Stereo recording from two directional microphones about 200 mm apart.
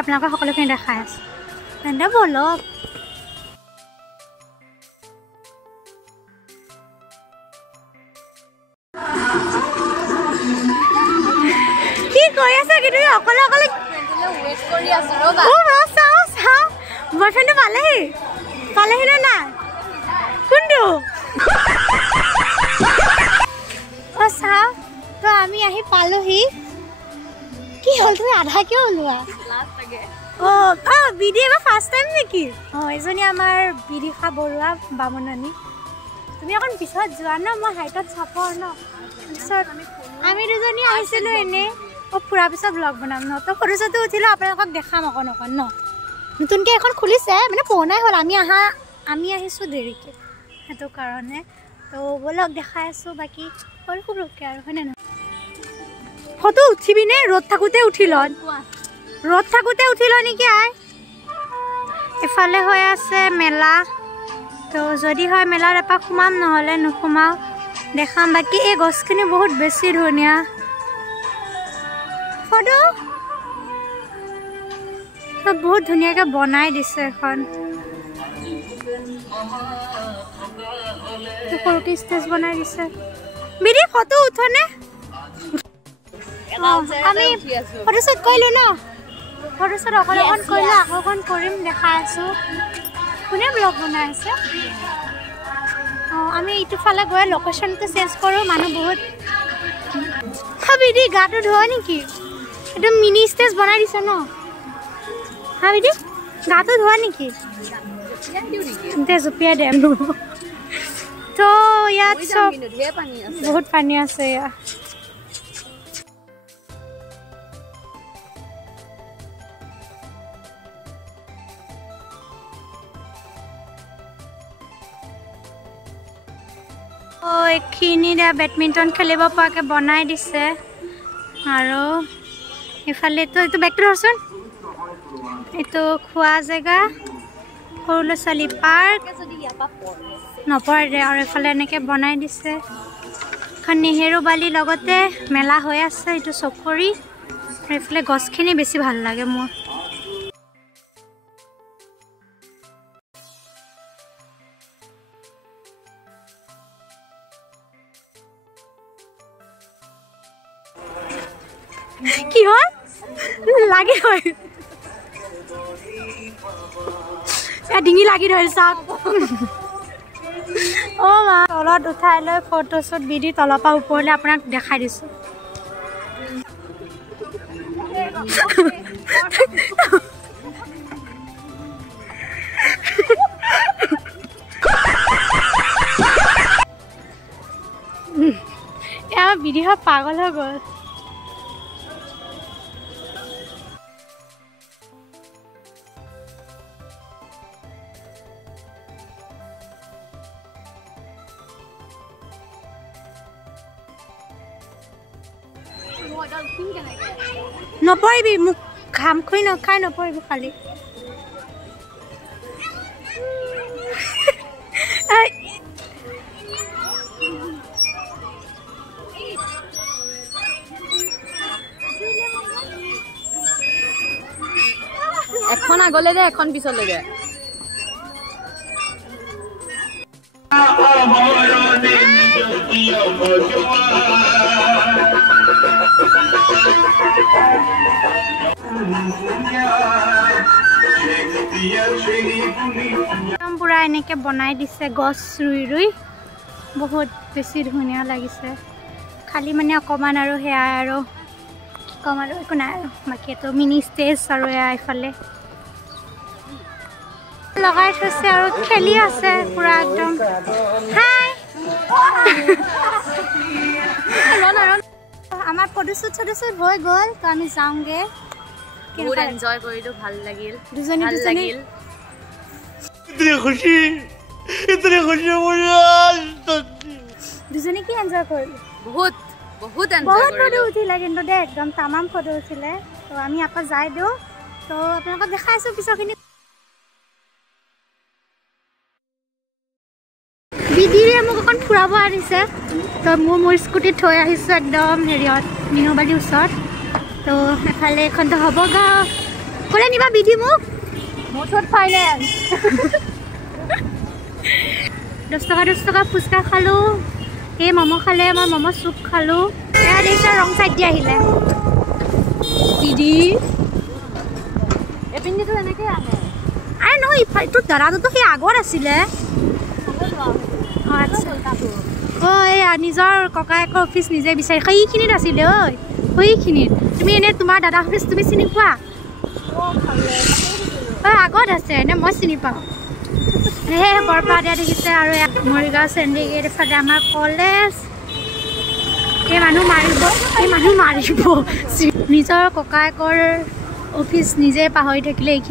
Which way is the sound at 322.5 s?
10° left (ahead or behind).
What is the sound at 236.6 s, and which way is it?
Music, 45° left (ahead or behind).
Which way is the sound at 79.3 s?
20° left (ahead or behind).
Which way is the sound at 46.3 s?
30° right (ahead or behind).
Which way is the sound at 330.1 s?
45° right (ahead or behind).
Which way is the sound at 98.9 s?
50° right (ahead or behind).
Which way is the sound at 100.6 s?
5° left (ahead or behind).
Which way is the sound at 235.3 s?
60° right (ahead or behind).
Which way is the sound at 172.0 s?
10° right (ahead or behind).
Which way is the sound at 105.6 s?
15° right (ahead or behind).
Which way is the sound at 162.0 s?
Centre (ahead or behind).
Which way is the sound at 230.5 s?
45° left (ahead or behind).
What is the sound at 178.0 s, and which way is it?
Speech, centre (ahead or behind).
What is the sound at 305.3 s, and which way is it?
Speech, 10° left (ahead or behind).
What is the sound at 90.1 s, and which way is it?
Speech, 25° left (ahead or behind).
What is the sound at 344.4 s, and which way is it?
Speech, 5° right (ahead or behind).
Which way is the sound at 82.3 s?
Centre (ahead or behind).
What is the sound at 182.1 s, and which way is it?
Chuckle, centre (ahead or behind).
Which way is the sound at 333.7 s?
5° right (ahead or behind).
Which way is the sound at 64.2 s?
30° right (ahead or behind).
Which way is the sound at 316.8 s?
10° right (ahead or behind).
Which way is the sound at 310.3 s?
Centre (ahead or behind).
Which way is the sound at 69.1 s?
15° right (ahead or behind).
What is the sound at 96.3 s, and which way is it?
Speech, centre (ahead or behind).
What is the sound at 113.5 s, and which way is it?
Speech, 15° right (ahead or behind).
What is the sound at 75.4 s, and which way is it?
Speech, 5° left (ahead or behind).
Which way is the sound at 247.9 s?
20° left (ahead or behind).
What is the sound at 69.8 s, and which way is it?
Speech, 10° right (ahead or behind).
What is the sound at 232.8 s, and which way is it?
Speech, 35° right (ahead or behind).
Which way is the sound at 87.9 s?
25° right (ahead or behind).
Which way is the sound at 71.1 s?
45° right (ahead or behind).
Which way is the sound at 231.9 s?
30° left (ahead or behind).